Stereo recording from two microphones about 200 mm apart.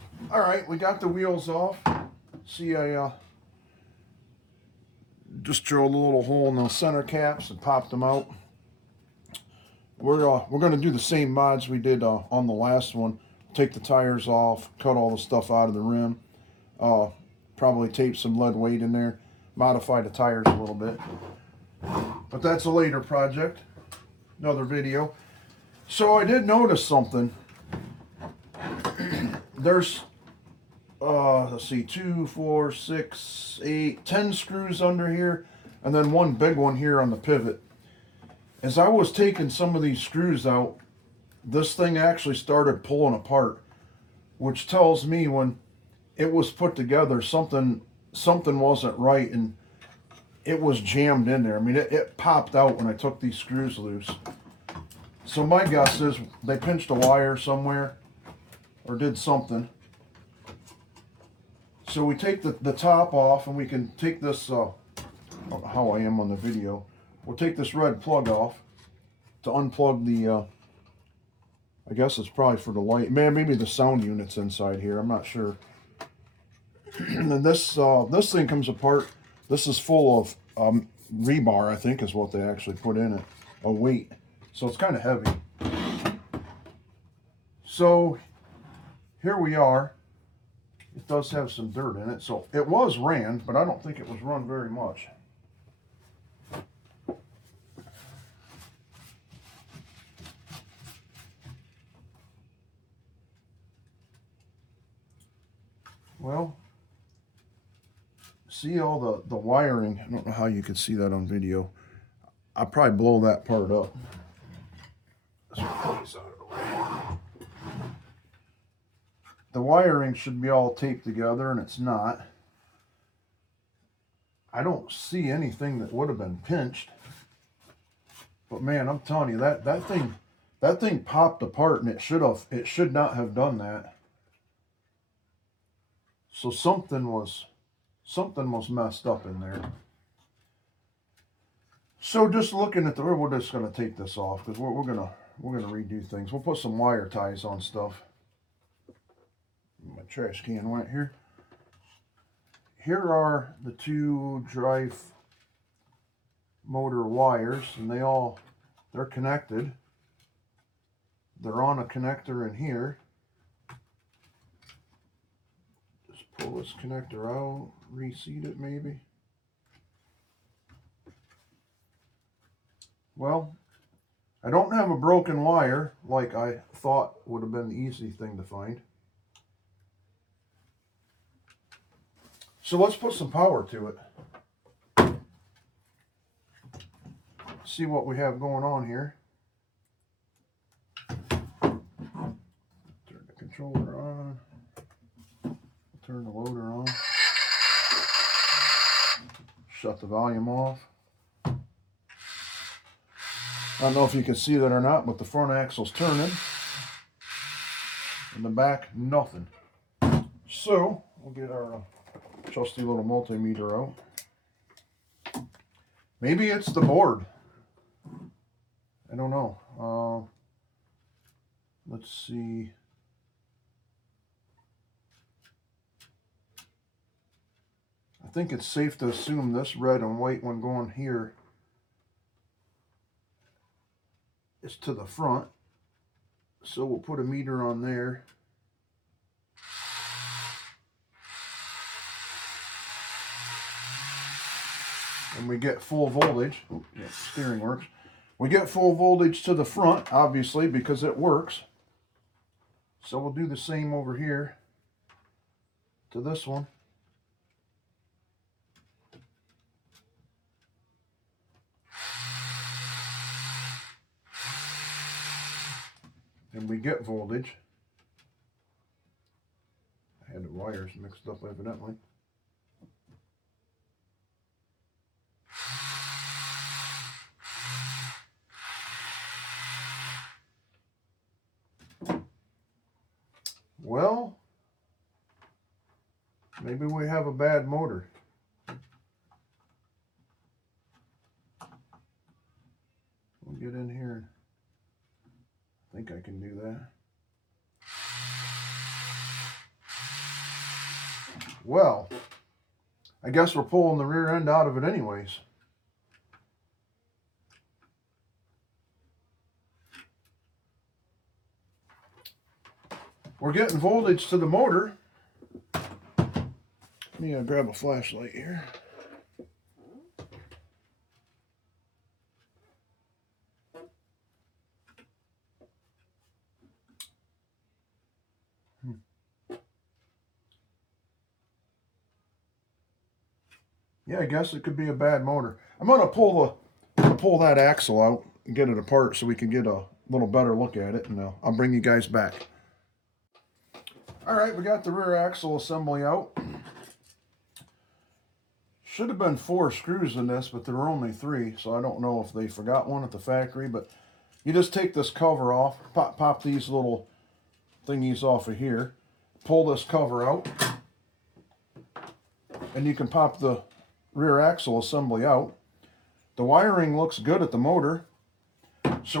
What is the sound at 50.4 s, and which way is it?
Speech, 30° left (ahead or behind).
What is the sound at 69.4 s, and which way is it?
Speech, 35° left (ahead or behind).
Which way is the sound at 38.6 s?
35° left (ahead or behind).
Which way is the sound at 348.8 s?
25° left (ahead or behind).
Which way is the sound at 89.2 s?
20° left (ahead or behind).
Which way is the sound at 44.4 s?
30° left (ahead or behind).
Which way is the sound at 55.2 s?
25° left (ahead or behind).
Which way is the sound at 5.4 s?
60° left (ahead or behind).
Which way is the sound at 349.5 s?
25° left (ahead or behind).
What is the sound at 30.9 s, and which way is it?
Speech, 35° left (ahead or behind).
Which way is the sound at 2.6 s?
25° left (ahead or behind).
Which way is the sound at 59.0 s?
30° left (ahead or behind).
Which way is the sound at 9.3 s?
30° left (ahead or behind).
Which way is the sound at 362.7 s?
30° left (ahead or behind).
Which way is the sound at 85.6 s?
Centre (ahead or behind).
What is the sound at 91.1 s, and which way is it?
Speech, 20° left (ahead or behind).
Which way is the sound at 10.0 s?
35° left (ahead or behind).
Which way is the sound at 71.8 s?
35° left (ahead or behind).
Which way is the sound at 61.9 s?
30° left (ahead or behind).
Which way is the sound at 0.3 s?
25° left (ahead or behind).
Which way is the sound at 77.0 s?
35° left (ahead or behind).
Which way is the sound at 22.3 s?
15° left (ahead or behind).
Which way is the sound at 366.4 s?
25° left (ahead or behind).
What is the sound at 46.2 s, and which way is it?
Speech, 30° left (ahead or behind).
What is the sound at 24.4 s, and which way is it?
Speech, 30° left (ahead or behind).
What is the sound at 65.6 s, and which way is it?
Speech, 35° left (ahead or behind).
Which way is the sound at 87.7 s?
20° left (ahead or behind).